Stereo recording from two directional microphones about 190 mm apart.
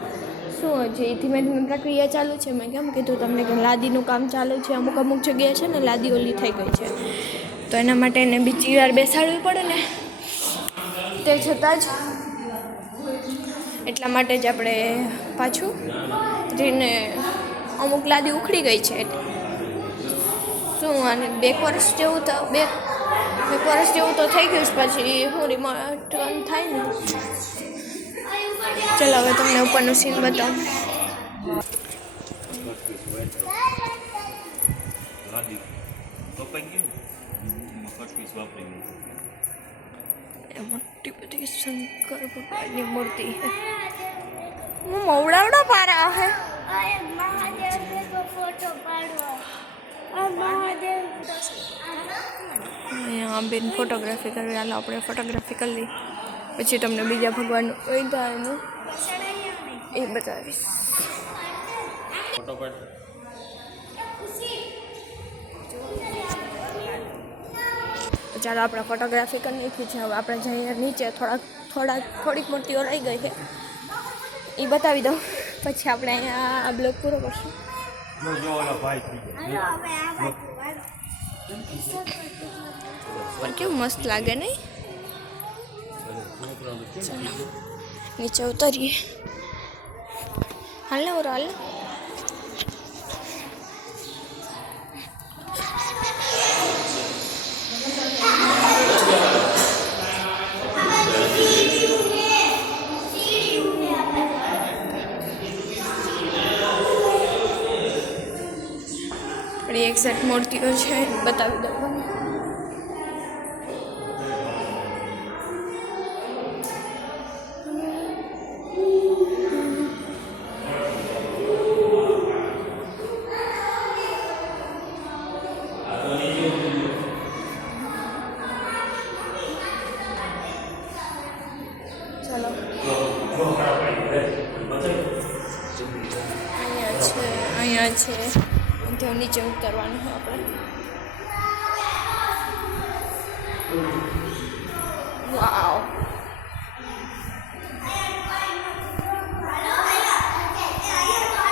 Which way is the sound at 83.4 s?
Centre (ahead or behind).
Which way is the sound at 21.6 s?
5° left (ahead or behind).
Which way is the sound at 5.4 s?
90° left.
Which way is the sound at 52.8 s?
Centre (ahead or behind).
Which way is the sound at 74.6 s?
15° left (ahead or behind).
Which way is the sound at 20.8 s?
Centre (ahead or behind).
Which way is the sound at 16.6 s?
5° right (ahead or behind).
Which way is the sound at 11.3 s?
15° right (ahead or behind).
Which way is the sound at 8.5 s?
5° left (ahead or behind).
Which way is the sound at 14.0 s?
Centre (ahead or behind).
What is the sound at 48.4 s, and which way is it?
Music, 35° left (ahead or behind).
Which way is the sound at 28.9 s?
10° left (ahead or behind).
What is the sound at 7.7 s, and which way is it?
A woman's voice, 5° right (ahead or behind).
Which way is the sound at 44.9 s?
15° left (ahead or behind).